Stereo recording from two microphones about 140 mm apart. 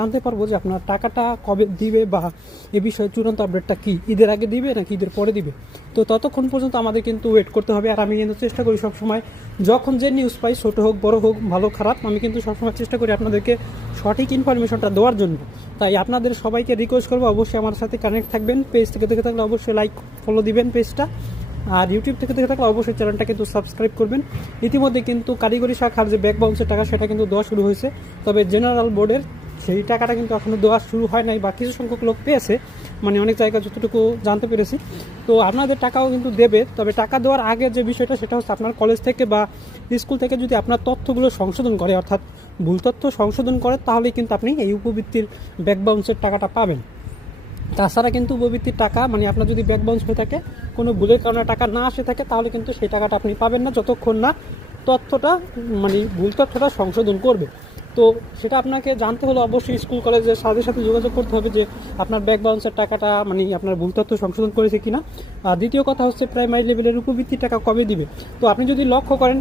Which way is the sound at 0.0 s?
30° left (ahead or behind).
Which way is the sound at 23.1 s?
20° left (ahead or behind).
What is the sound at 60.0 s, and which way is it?
Speech, 30° left (ahead or behind).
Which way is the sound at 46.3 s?
35° left (ahead or behind).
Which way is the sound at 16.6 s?
20° left (ahead or behind).